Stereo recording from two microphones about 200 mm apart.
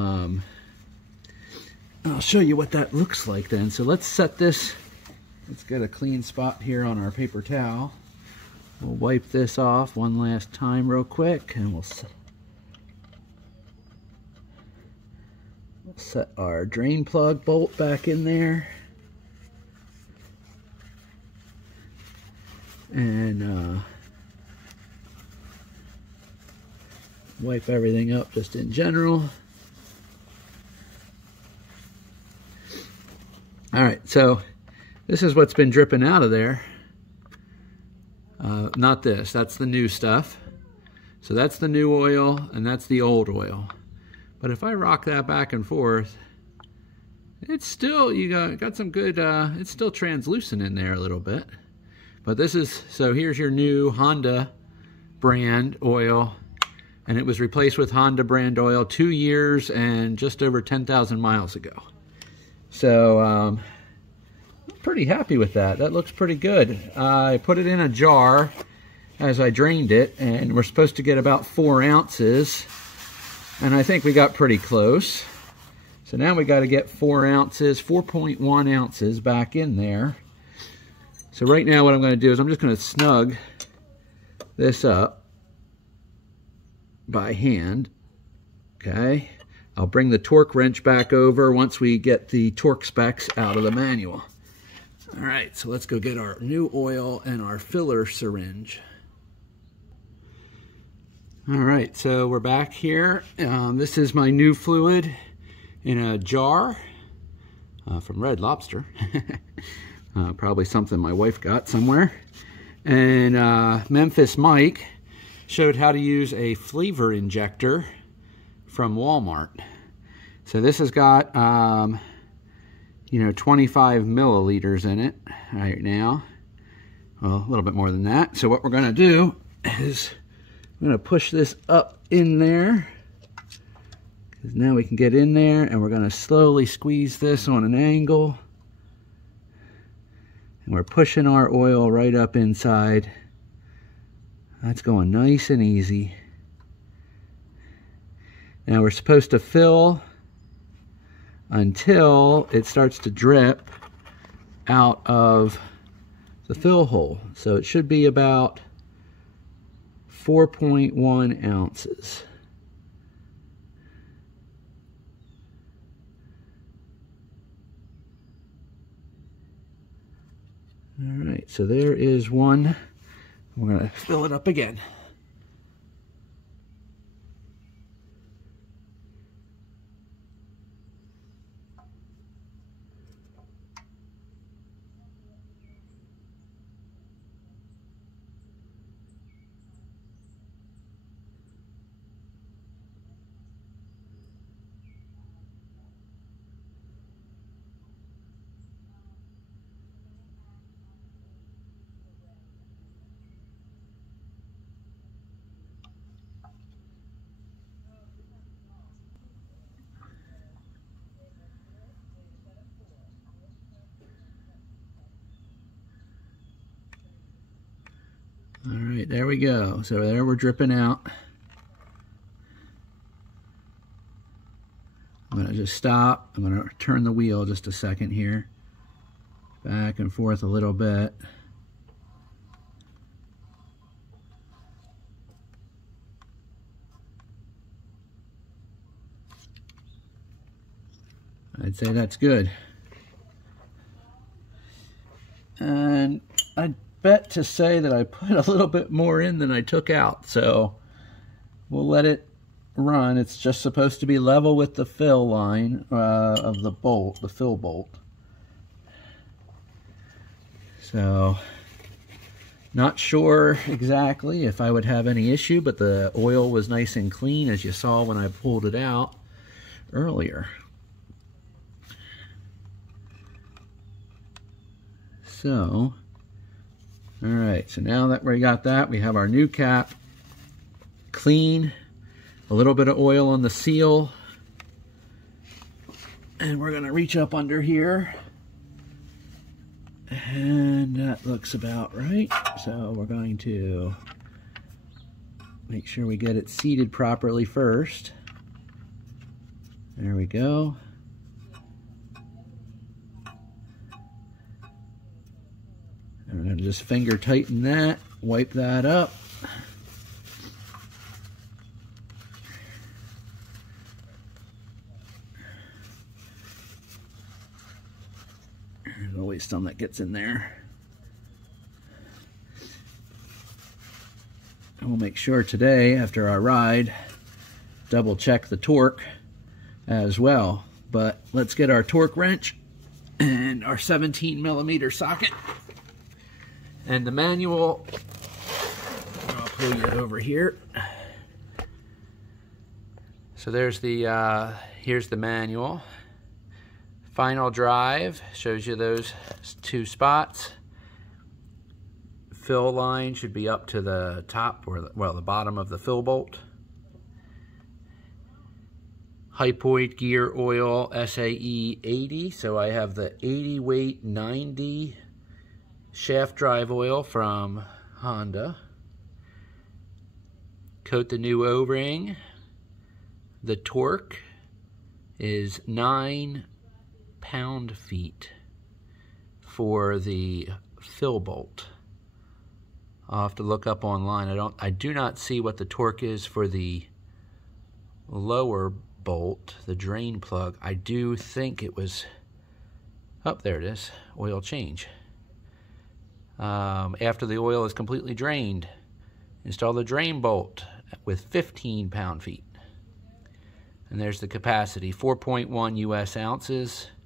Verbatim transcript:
Um, and I'll show you what that looks like then. So let's set this, let's get a clean spot here on our paper towel. We'll wipe this off one last time real quick, and we'll set, we'll set our drain plug bolt back in there. And uh, wipe everything up just in general. Alright, so this is what's been dripping out of there. Uh, not this, that's the new stuff. So that's the new oil and that's the old oil. But if I rock that back and forth, it's still, you got, got some good, uh, it's still translucent in there a little bit. But this is, so here's your new Honda brand oil, and it was replaced with Honda brand oil two years and just over ten thousand miles ago. So, um, I'm pretty happy with that. That looks pretty good. Uh, I put it in a jar as I drained it, and we're supposed to get about four ounces, and I think we got pretty close. So now we got to get four ounces, four point one ounces back in there. So right now what I'm going to do is I'm just going to snug this up by hand. Okay. I'll bring the torque wrench back over once we get the torque specs out of the manual. All right, so let's go get our new oil and our filler syringe. All right, so we're back here. Um, this is my new fluid in a jar uh, from Red Lobster. Uh, probably something my wife got somewhere. And uh, Memphis Mike showed how to use a flavor injector from Walmart. So this has got, um, you know, twenty-five milliliters in it right now. Well, a little bit more than that. So what we're going to do is I'm going to push this up in there. Because now we can get in there, and we're going to slowly squeeze this on an angle. And we're pushing our oil right up inside. That's going nice and easy. Now we're supposed to fill until it starts to drip out of the fill hole. So it should be about four point one ounces. All right, so there is one. We're going to fill it up again. All right, there we go. So there we're dripping out. I'm going to just stop. I'm going to turn the wheel just a second here. Back and forth a little bit. I'd say that's good. And I bet to say that I put a little bit more in than I took out, so we'll let it run. It's just supposed to be level with the fill line uh, of the bolt, the fill bolt. So not sure exactly if I would have any issue, but the oil was nice and clean, as you saw when I pulled it out earlier. So, all right, so now that we got that, we have our new cap clean, a little bit of oil on the seal, and we're gonna reach up under here, and that looks about right. So we're going to make sure we get it seated properly first. There we go. I'm going to just finger tighten that, wipe that up. There's always some that gets in there. And we'll make sure today, after our ride, double check the torque as well. But let's get our torque wrench and our seventeen millimeter socket. And the manual, I'll pull you over here. So there's the, uh, here's the manual. Final drive shows you those two spots. Fill line should be up to the top, or the, well, the bottom of the fill bolt. Hypoid gear oil, S A E eighty. So I have the eighty weight ninety shaft drive oil from Honda. Coat the new O-ring. The torque is nine pound feet for the fill bolt. I'll have to look up online. I don't I do not see what the torque is for the lower bolt, the drain plug. I do think it was up oh, there it is, oil change. Um, after the oil is completely drained, install the drain bolt with fifteen pound feet. And there's the capacity, four point one U S ounces.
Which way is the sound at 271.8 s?
65° left (ahead or behind).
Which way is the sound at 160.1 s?
55° left (ahead or behind).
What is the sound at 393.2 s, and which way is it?
Speech, centre (ahead or behind).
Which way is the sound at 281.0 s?
60° left (ahead or behind).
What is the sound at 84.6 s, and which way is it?
Speech, 60° left (ahead or behind).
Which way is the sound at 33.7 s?
60° left (ahead or behind).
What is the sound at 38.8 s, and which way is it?
Speech, 55° left (ahead or behind).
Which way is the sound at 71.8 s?
55° left (ahead or behind).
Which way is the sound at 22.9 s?
60° left (ahead or behind).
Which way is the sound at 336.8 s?
30° left (ahead or behind).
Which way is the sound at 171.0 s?
55° left (ahead or behind).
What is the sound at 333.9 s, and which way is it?
Speech, 55° left (ahead or behind).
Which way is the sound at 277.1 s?
60° left (ahead or behind).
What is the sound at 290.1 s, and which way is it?
Speech, 60° left (ahead or behind).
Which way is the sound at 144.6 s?
55° left (ahead or behind).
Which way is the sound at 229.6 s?
60° left (ahead or behind).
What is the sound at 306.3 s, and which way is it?
Speech, 55° left (ahead or behind).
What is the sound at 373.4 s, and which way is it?
Speech, 5° right (ahead or behind).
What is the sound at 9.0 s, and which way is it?
Speech, 60° left (ahead or behind).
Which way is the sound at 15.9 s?
55° left (ahead or behind).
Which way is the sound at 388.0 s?
Centre (ahead or behind).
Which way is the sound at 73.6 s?
55° left (ahead or behind).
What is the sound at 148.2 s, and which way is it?
Speech, 55° left (ahead or behind).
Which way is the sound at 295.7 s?
55° left (ahead or behind).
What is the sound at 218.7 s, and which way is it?
Speech, 60° left (ahead or behind).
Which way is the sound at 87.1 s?
60° left (ahead or behind).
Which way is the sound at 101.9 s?
35° left (ahead or behind).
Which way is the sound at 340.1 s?
35° left (ahead or behind).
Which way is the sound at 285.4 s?
50° left (ahead or behind).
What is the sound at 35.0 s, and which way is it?
Speech, 55° left (ahead or behind).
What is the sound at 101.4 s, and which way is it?
Speech, 50° left (ahead or behind).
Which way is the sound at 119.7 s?
50° left (ahead or behind).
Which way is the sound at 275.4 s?
60° left (ahead or behind).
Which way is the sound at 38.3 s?
50° left (ahead or behind).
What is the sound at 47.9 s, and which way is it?
Speech, 55° left (ahead or behind).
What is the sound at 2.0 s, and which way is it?
Speech, 60° left (ahead or behind).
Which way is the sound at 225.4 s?
60° left (ahead or behind).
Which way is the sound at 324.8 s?
60° left (ahead or behind).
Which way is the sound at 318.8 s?
55° left (ahead or behind).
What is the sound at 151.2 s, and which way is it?
Speech, 60° left (ahead or behind).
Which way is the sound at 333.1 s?
65° left (ahead or behind).